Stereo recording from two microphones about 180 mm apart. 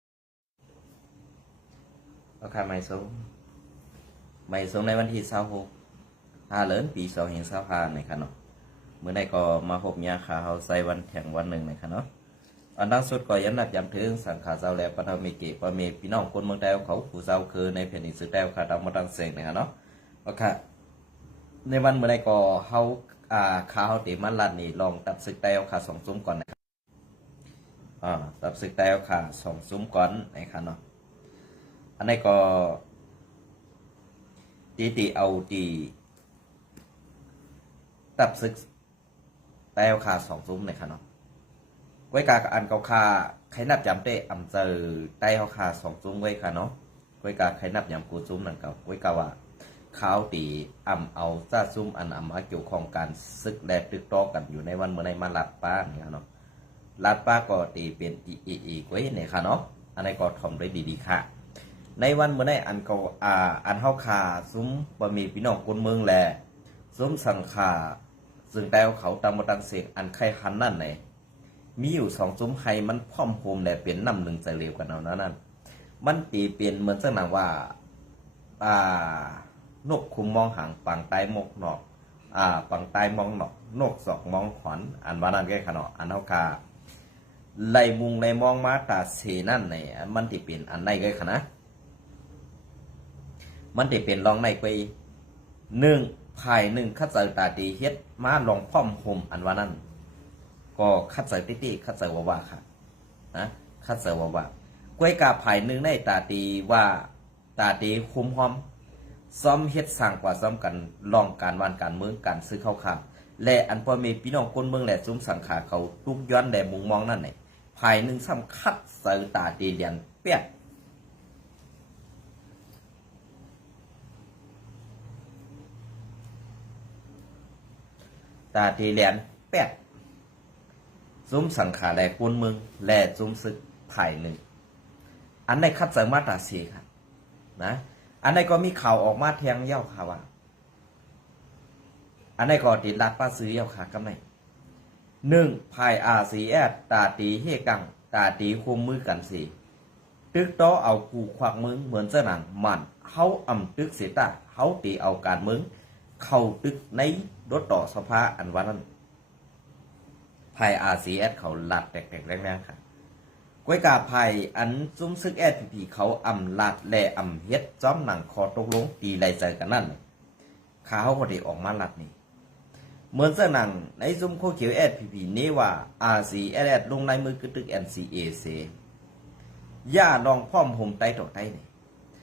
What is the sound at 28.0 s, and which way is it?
Speech, 10° right (ahead or behind).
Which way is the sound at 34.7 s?
10° right (ahead or behind).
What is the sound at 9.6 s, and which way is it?
Speech, 10° right (ahead or behind).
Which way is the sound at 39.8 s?
15° right (ahead or behind).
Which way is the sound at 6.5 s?
15° right (ahead or behind).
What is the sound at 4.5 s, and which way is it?
Speech, 15° right (ahead or behind).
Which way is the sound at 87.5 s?
15° right (ahead or behind).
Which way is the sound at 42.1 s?
15° right (ahead or behind).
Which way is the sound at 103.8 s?
10° right (ahead or behind).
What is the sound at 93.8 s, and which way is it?
Speech, 15° right (ahead or behind).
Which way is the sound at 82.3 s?
10° right (ahead or behind).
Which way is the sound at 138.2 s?
10° right (ahead or behind).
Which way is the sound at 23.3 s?
15° right (ahead or behind).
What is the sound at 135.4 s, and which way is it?
Speech, 15° right (ahead or behind).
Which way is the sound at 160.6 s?
15° right (ahead or behind).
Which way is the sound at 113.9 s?
10° right (ahead or behind).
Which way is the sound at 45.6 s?
15° right (ahead or behind).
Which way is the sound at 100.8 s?
10° right (ahead or behind).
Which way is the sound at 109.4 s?
15° right (ahead or behind).